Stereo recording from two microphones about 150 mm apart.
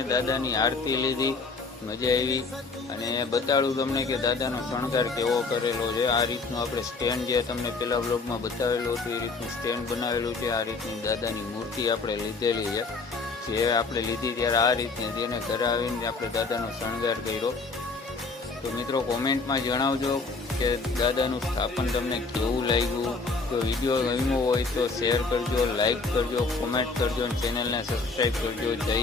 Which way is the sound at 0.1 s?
25° left (ahead or behind).